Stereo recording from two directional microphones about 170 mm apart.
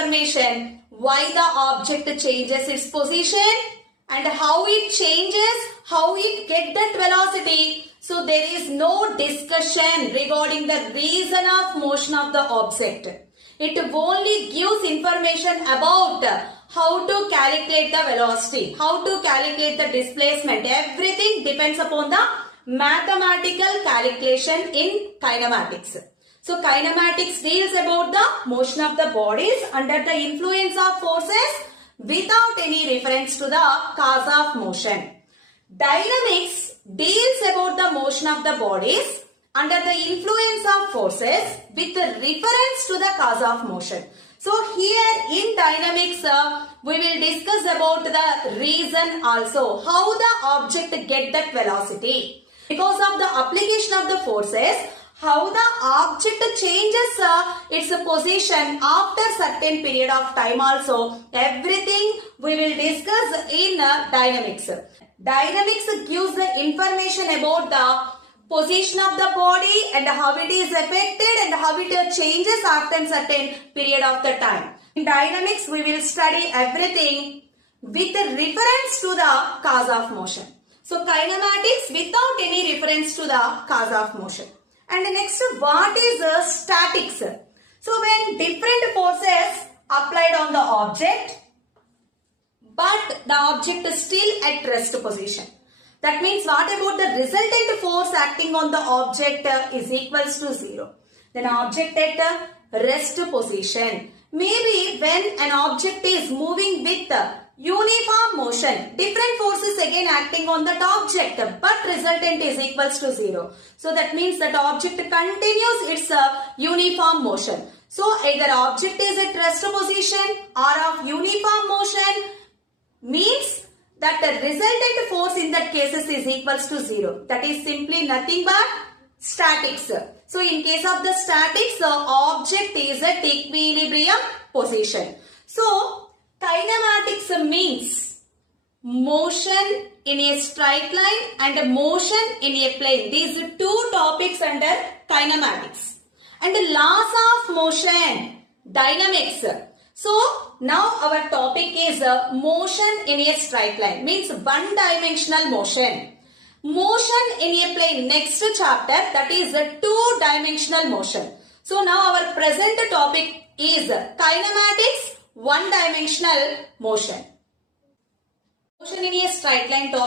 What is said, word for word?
information why the object changes its position and how it changes, how it gets that velocity. So there is no discussion regarding the reason of motion of the object. It only gives information about how to calculate the velocity, how to calculate the displacement. Everything depends upon the mathematical calculation in kinematics. So kinematics deals about the motion of the bodies under the influence of forces without any reference to the cause of motion. Dynamics deals about the motion of the bodies under the influence of forces with reference to the cause of motion. So here in dynamics, uh, we will discuss about the reason also, how the object get that velocity. Because of the application of the forces, how the object changes uh, its position after certain period of time also. Everything we will discuss in uh, dynamics. Dynamics gives the information about the position of the body and how it is affected and how it changes after certain period of the time. In dynamics, we will study everything with reference to the cause of motion. So kinematics without any reference to the cause of motion. And next, what is uh, statics? So when different forces applied on the object, but the object is still at rest position. That means what about the resultant force acting on the object uh, is equals to zero. Then object at a rest position. Maybe when an object is moving with uh, uniform motion, different forces again acting on that object, but resultant is equals to zero. So that means that object continues its uh, uniform motion. So either object is at rest position or of uniform motion means that the resultant force in that cases is equals to zero. That is simply nothing but statics. So in case of the statics, the object is at equilibrium position. So kinematics means motion in a straight line and motion in a plane. These are two topics under kinematics. And the laws of motion, dynamics. So now our topic is uh, motion in a straight line, means one dimensional motion. Motion in a plane, next chapter, that is a two dimensional motion. So now our present topic is kinematics, one dimensional motion. Motion in a straight line topic.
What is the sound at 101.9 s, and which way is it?
A woman's voice, 20° right (ahead or behind).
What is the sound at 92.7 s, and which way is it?
A woman's voice, 20° right (ahead or behind).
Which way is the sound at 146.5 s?
25° right (ahead or behind).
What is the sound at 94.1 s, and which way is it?
A woman's voice, 20° right (ahead or behind).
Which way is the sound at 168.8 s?
25° right (ahead or behind).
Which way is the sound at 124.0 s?
20° right (ahead or behind).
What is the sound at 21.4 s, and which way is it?
A woman's voice, 25° right (ahead or behind).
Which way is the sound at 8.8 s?
25° right (ahead or behind).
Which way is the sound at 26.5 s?
25° right (ahead or behind).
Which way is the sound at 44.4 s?
15° right (ahead or behind).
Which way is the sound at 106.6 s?
20° right (ahead or behind).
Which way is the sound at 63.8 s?
25° right (ahead or behind).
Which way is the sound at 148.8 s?
30° right (ahead or behind).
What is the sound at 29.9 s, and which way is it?
A woman's voice, 35° right (ahead or behind).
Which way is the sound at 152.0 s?
25° right (ahead or behind).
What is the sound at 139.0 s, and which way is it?
A woman's voice, 25° right (ahead or behind).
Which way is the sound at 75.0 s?
10° right (ahead or behind).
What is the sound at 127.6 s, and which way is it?
A woman's voice, 20° right (ahead or behind).